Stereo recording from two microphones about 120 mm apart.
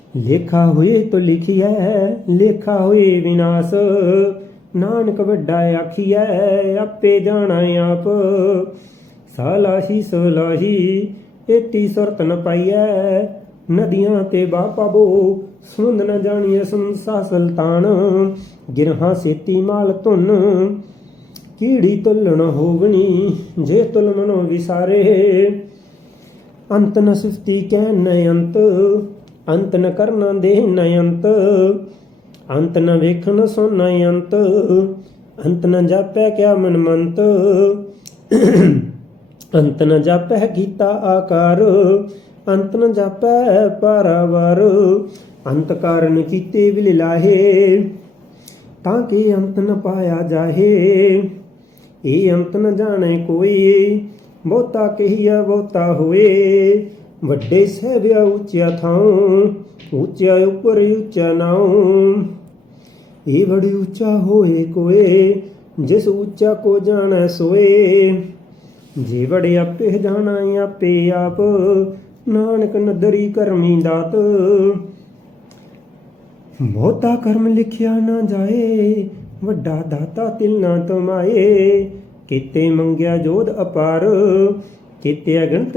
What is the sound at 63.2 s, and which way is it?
Mantra, 30° left (ahead or behind).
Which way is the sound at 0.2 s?
25° left (ahead or behind).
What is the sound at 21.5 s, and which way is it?
Music, 30° left (ahead or behind).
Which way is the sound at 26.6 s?
30° left (ahead or behind).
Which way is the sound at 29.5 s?
35° left (ahead or behind).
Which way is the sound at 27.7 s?
30° left (ahead or behind).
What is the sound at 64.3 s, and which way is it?
Speech, 30° left (ahead or behind).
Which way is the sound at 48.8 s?
25° left (ahead or behind).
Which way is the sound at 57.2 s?
30° left (ahead or behind).